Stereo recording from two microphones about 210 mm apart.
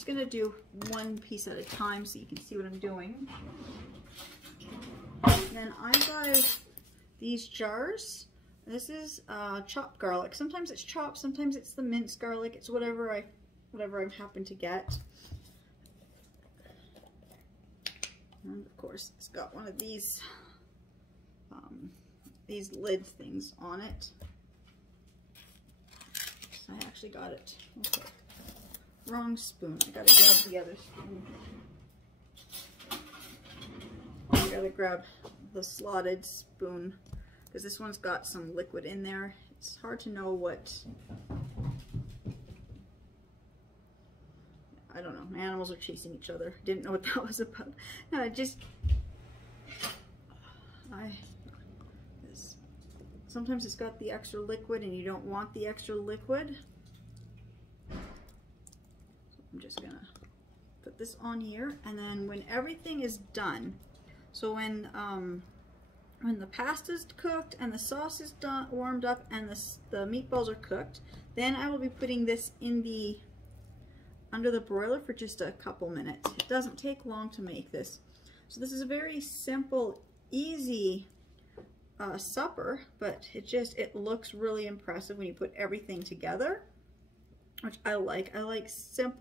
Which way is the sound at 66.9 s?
5° right (ahead or behind).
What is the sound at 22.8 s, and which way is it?
Speech, centre (ahead or behind).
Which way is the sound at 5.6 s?
10° left (ahead or behind).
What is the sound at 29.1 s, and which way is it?
A woman's voice, 20° left (ahead or behind).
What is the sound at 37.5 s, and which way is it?
Speech, 10° left (ahead or behind).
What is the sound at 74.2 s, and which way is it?
Speech, 10° left (ahead or behind).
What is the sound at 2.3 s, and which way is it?
A woman's voice, 5° right (ahead or behind).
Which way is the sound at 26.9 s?
25° left (ahead or behind).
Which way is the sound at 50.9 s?
10° left (ahead or behind).